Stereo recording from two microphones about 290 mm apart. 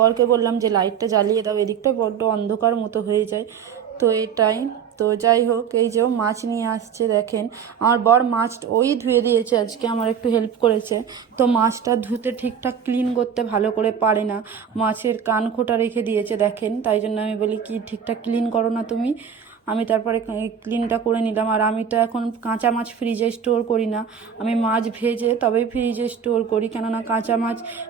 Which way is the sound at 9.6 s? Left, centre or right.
Centre.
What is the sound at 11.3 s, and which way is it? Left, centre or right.
A woman's voice, centre.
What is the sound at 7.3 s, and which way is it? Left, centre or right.
Speech, right.